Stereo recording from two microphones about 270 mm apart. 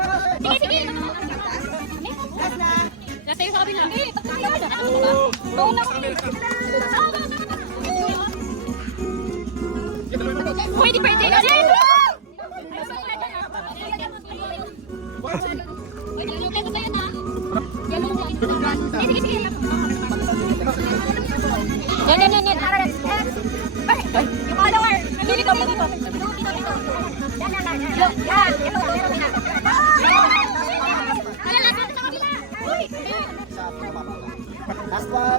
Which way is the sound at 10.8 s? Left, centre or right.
Right.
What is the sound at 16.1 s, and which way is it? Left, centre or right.
Music, left.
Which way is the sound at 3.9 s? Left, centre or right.
Right.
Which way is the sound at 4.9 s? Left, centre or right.
Right.